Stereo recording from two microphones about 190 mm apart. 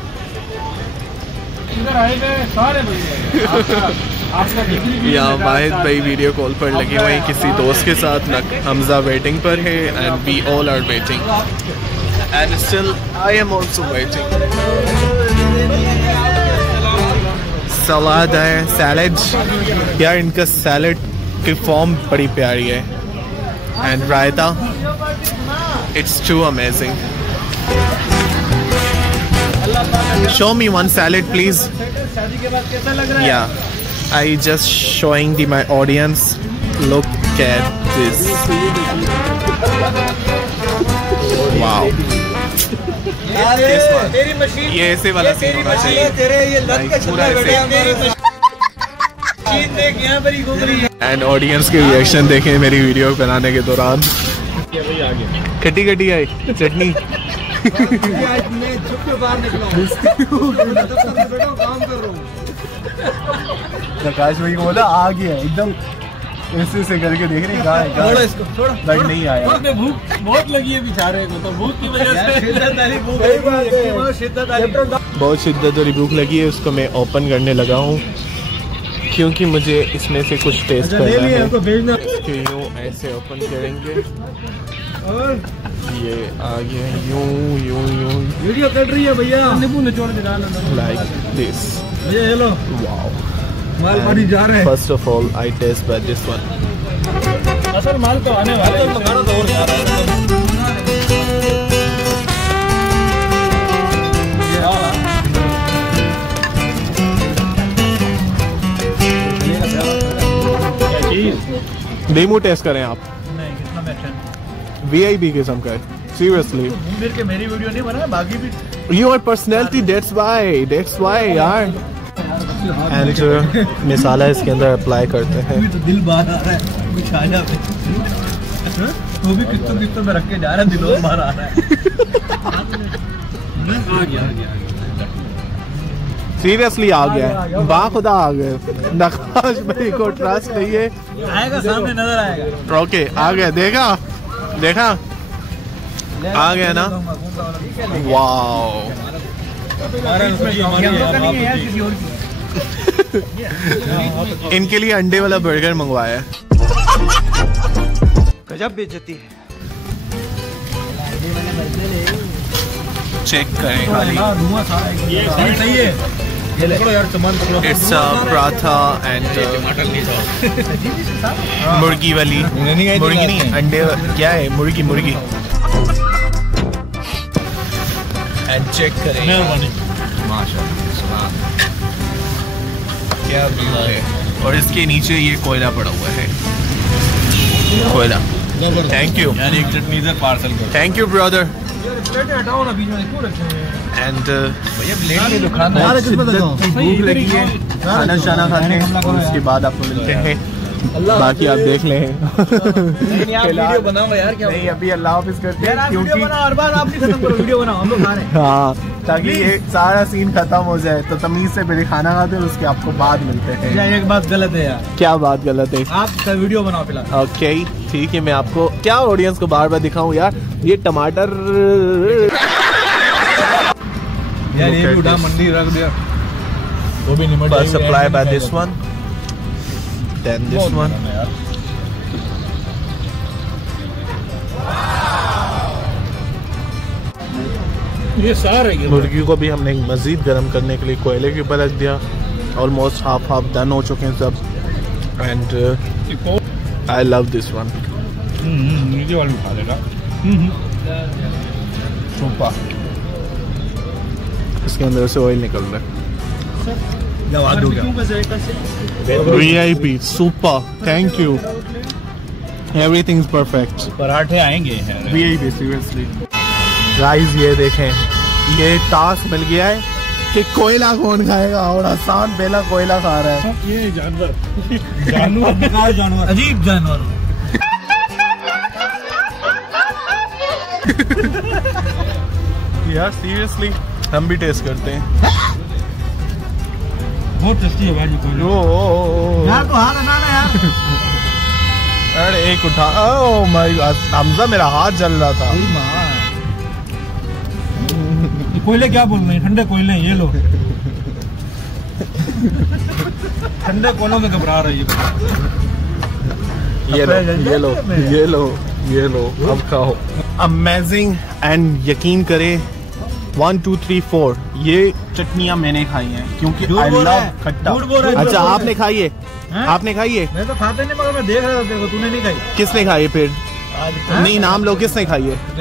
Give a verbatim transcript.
इधर आए गए सारे बंदे आपका यहाँ माहिद भाई वीडियो कॉल पर लगे हुए हैं किसी दोस्त के साथ। हमजा वेटिंग पर है and we all are waiting and still I am also waiting. सलाद है, सैलेड, यार इनका सैलेड की फॉर्म बड़ी प्यारी है and raita, it's to amazing. Show me one salad, please. Yeah, I just showing the my audience. Look at this. Wow. ये ऐसे वाला सीन होना चाहिए। And audience के रिएक्शन देखें मेरी वीडियो बनाने के दौरान। खट्टी खट्टी आई चटनी। प्रकाश भाई को बोला आ गया एकदम ऐसे से करके देख रही कहाँ है, इसको थोड़ा बट नहीं आया। भूख बहुत लगी है बेचारे को, तो भूख की वजह से बहुत शिद्दत वाली भूख लगी है। उसको मैं ओपन करने लगा हूँ क्योंकि मुझे इसमें से कुछ टेस्ट करना है। इसके यूँ ऐसे ओपन करेंगे, ये आ गया यूं यूं यूं वीडियो कट रही है भैया, नींबू निचोड़ के डालना लाइक दिस भैया। हेलो वाओ माल बड़ी जा रहे हैं। First of all I test by this one. असल माल तो आने वाला है, तो बड़ा दौर जा रहा है। डेमो टेस्ट करें आप? नहीं, कितना बेटर वीआईपी किस्म का है सीरियसली। मेरे के मेरी वीडियो नहीं बना, बाकी भी you our personality, that's why that's why यार। एंड मसाला इसके अंदर अप्लाई करते हैं। तो दिल बाहर आ रहा है कुछ खाना पे, वो भी किस्तों किस्तों में रख के जा रहा है, दिल बाहर आ रहा है। आ गया आ गया सीरियसली आ गया, बाखुदा आ गए। नकाश भाई को ट्रस्ट नहीं है, आएगा सामने नजर आएगा। ओके आ गया, देखा देखा आ गया ना। वाओ इनके लिए अंडे वाला बर्गर मंगवाया है। गजब बेइज्जती है। चेक करें खाली, ये सही है। It's a paratha and मुर्गी वाली, मुर्गी नहीं अंडे, क्या है मुर्गी मुर्गी एंड चेक करें माशाल्लाह क्या व्यू है। और इसके नीचे ये कोयला पड़ा हुआ है, कोयला। थैंक यू यार, एक चटनी से पार्सल करो। Thank you brother. एंड भैया प्लेट में तो खाना है, भूख लगी है, खाना शाना खाते हैं और उसके बाद आपको मिलते हैं। बाकी आप देख लें। वीडियो बनाओ यार, क्या नहीं अभी अल्लाह हाफिज़ करते हैं क्योंकि हर बार आप नहीं खत्म करो, वीडियो बनाओ, हम लोग खा रहे हैं। हाँ, ताकि ये सारा सीन खत्म हो जाए। तो तमीज से पहले खाना खाते हैं, उसके आपको बाद मिलते हैं। एक बात गलत है यार। क्या बात गलत है? आप वीडियो बनाओ फिलहाल। ओके ठीक है, मैं आपको क्या ऑडियंस को बार बार दिखाऊं यार, ये टमाटर यार, ये भी उड़ा मंडी रख दिया, वो भी नहीं मर supply by this one then this one. ये सारा मुर्गी को भी हमने मजीद गर्म करने के लिए कोयले के ऊपर रख दिया। ऑलमोस्ट हाफ हाफ डन हो चुके हैं सब। And I love this one. नीचे वाले खा लेगा सुपर। इसके अंदर से ऑयल निकल रहा है। We I P super, thank you, everything is perfect. पराठे आएंगे we I P seriously guys. ये देखें, ये टास्क मिल गया है कि कोयला कौन खाएगा, और आसान बेला कोयला खा रहा है। ये जानवर जानवर जानवर अजीब जानवर। यार सीरियसली हम भी टेस्ट करते हैं, बहुत टेस्टी है भाई कोयला। ओ यार तो हाथ हटा ना यार। अरे एक उठा, ओह माय गॉड हमजा, मेरा हाथ जल रहा था। कोयले क्या बोल रहे हैं, ठंडे कोयले ये लो। ठंडे कोयलों में घबरा रही है। ये लो ये लो ये लो ये लो अब खाओ। अमेजिंग। एंड यकीन करें वन टू थ्री फोर ये चटनियाँ मैंने खाई हैं क्योंकि आई लव खट्टा। अच्छा आपने खाई है? आपने खाई है? मैं तो खाते नहीं, मगर मैं देख रहा था, तूने नहीं खाई। किसने खाई फिर? नहीं नाम लो, किसने खाई है?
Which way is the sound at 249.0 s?
40° right (ahead or behind).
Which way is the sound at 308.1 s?
15° right (ahead or behind).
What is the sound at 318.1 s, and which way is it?
Speech, 10° right (ahead or behind).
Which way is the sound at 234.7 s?
Centre (ahead or behind).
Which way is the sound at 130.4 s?
5° left (ahead or behind).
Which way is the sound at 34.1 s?
15° left (ahead or behind).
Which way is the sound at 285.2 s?
25° left (ahead or behind).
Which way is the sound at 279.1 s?
Centre (ahead or behind).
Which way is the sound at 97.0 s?
Centre (ahead or behind).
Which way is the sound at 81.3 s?
75° left (ahead or behind).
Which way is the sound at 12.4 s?
Centre (ahead or behind).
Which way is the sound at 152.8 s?
5° left (ahead or behind).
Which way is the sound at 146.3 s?
10° left (ahead or behind).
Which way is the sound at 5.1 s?
Centre (ahead or behind).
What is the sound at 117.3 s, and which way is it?
Speech, centre (ahead or behind).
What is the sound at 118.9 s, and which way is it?
Speech, 10° right (ahead or behind).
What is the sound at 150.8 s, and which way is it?
Speech, 40° left (ahead or behind).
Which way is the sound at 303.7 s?
60° left (ahead or behind).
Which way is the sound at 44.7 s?
5° right (ahead or behind).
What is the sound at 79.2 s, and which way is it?
Speech, 5° left (ahead or behind).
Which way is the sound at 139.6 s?
Centre (ahead or behind).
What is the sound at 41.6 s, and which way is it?
Speech, centre (ahead or behind).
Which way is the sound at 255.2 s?
5° right (ahead or behind).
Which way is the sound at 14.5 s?
Centre (ahead or behind).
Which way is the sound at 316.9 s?
20° left (ahead or behind).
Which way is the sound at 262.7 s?
30° right (ahead or behind).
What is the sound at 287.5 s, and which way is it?
Speech, 50° left (ahead or behind).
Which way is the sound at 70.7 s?
25° left (ahead or behind).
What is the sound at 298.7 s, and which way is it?
A man's voice, 45° left (ahead or behind).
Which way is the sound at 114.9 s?
15° right (ahead or behind).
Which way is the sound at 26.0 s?
5° right (ahead or behind).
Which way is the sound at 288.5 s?
5° left (ahead or behind).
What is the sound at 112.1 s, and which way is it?
Speech, 10° right (ahead or behind).